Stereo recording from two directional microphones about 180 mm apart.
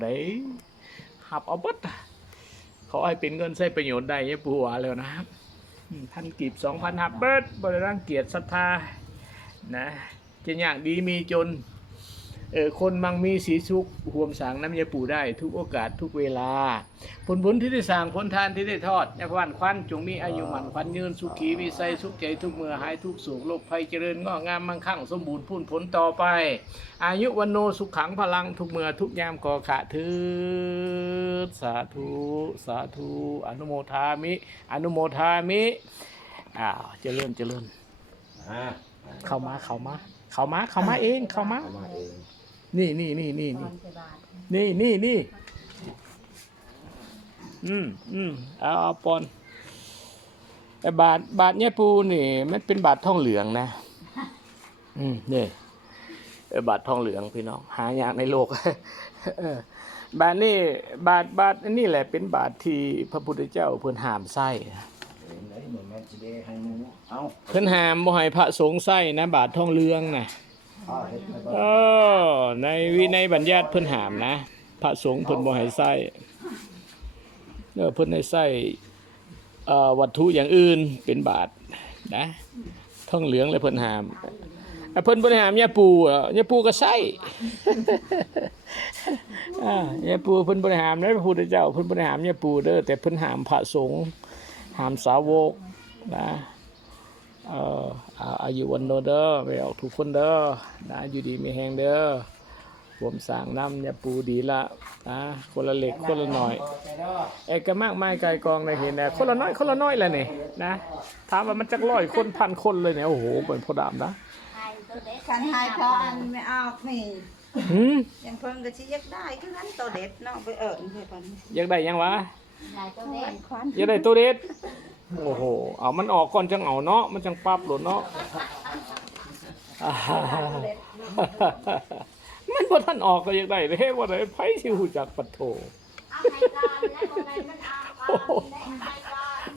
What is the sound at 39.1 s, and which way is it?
Speech, 15° right (ahead or behind).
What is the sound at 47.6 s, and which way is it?
Speech, 20° right (ahead or behind).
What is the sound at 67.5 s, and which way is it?
Speech, 30° right (ahead or behind).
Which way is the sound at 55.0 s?
15° right (ahead or behind).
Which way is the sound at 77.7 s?
40° right (ahead or behind).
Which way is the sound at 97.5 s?
30° right (ahead or behind).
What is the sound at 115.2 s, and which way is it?
Speech, 20° left (ahead or behind).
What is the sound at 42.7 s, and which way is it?
Speech, 20° right (ahead or behind).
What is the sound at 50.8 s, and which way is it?
Speech, 35° right (ahead or behind).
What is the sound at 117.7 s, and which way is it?
Speech, 25° right (ahead or behind).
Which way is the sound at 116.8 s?
15° left (ahead or behind).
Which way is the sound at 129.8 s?
10° right (ahead or behind).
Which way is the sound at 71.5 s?
35° right (ahead or behind).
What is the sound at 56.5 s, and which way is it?
Speech, 10° right (ahead or behind).